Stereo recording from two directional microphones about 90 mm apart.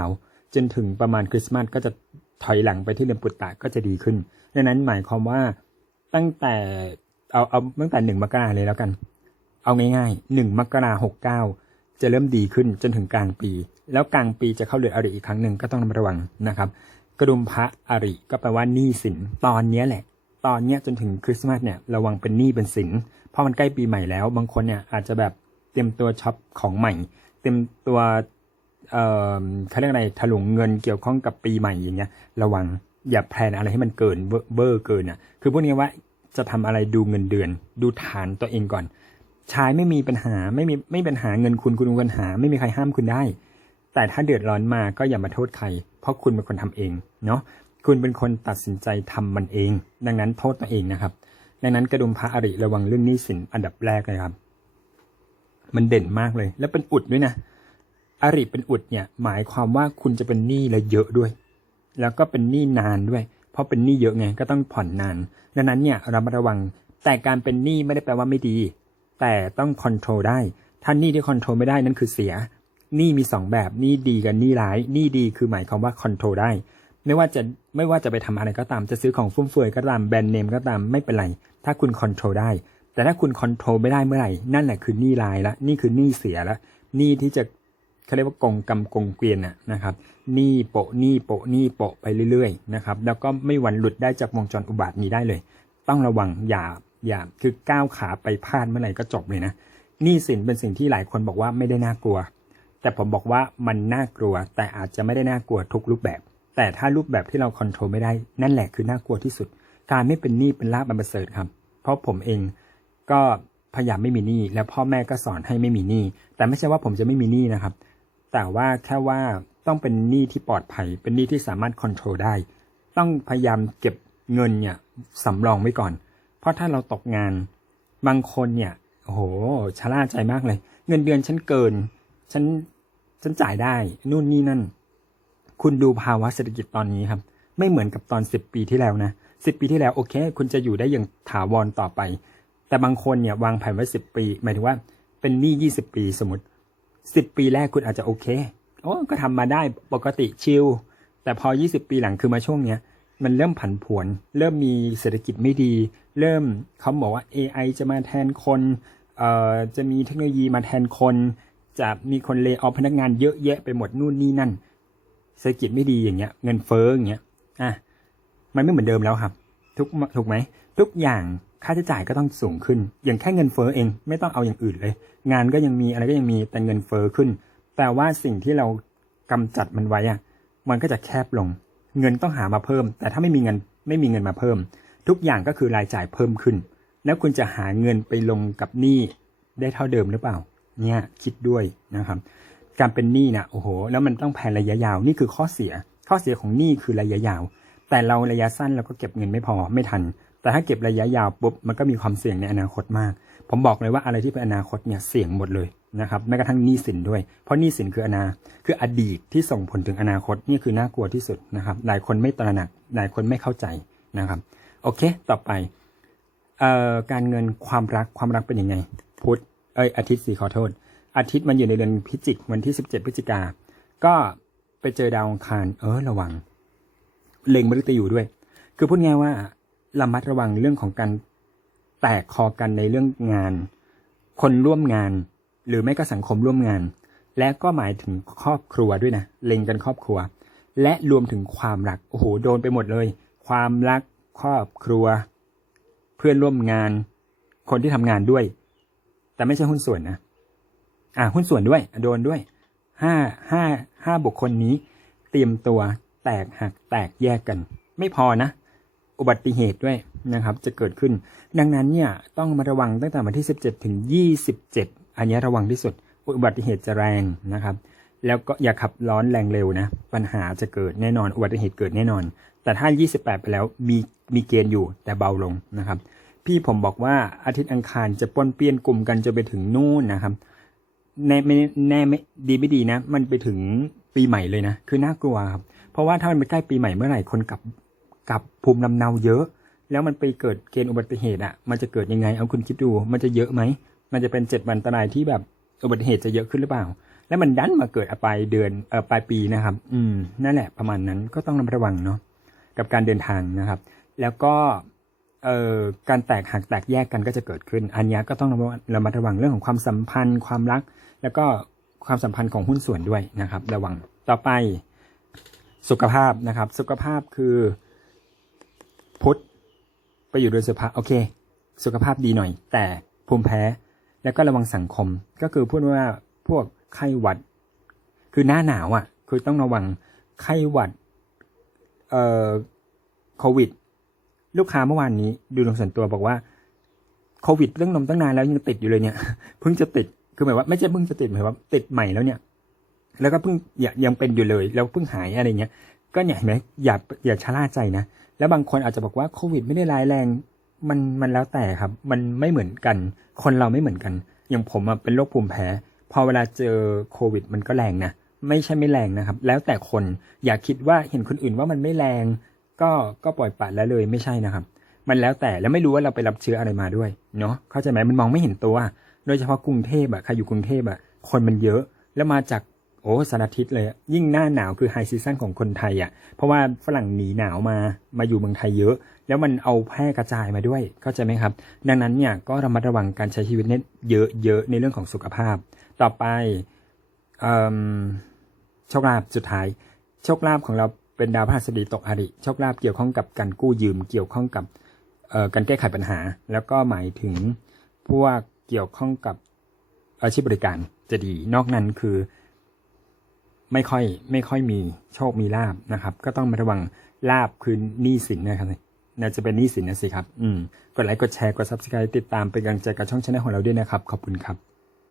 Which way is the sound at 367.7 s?
30° right (ahead or behind).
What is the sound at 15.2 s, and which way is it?
Speech, 20° right (ahead or behind).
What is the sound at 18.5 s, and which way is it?
Speech, 25° right (ahead or behind).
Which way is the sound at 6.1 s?
60° right (ahead or behind).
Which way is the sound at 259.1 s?
30° right (ahead or behind).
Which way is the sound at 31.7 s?
40° right (ahead or behind).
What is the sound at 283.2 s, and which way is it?
Speech, 55° right (ahead or behind).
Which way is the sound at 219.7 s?
35° right (ahead or behind).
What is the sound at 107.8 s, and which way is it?
Speech, 30° right (ahead or behind).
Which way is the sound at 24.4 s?
50° right (ahead or behind).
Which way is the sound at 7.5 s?
30° right (ahead or behind).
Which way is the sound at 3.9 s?
35° right (ahead or behind).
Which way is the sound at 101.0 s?
35° right (ahead or behind).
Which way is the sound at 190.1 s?
35° right (ahead or behind).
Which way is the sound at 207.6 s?
25° right (ahead or behind).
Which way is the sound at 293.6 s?
20° right (ahead or behind).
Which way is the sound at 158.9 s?
35° right (ahead or behind).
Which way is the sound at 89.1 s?
20° right (ahead or behind).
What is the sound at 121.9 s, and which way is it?
Speech, 50° right (ahead or behind).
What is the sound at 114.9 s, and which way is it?
Speech, 35° right (ahead or behind).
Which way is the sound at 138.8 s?
30° right (ahead or behind).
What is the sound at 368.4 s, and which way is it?
Speech, 25° right (ahead or behind).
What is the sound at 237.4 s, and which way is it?
Speech, 30° right (ahead or behind).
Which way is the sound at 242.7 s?
20° right (ahead or behind).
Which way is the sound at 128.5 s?
30° right (ahead or behind).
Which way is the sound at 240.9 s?
60° right (ahead or behind).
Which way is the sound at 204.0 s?
40° right (ahead or behind).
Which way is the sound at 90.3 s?
35° right (ahead or behind).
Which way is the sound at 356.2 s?
20° right (ahead or behind).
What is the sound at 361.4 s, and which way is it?
Speech, 60° right (ahead or behind).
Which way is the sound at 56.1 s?
30° right (ahead or behind).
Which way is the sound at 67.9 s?
40° right (ahead or behind).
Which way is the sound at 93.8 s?
40° right (ahead or behind).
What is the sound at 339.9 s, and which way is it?
Speech, 35° right (ahead or behind).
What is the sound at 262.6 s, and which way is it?
Speech, 40° right (ahead or behind).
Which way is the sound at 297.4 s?
35° right (ahead or behind).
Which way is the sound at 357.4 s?
40° right (ahead or behind).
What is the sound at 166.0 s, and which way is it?
Speech, 20° right (ahead or behind).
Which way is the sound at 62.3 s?
65° right (ahead or behind).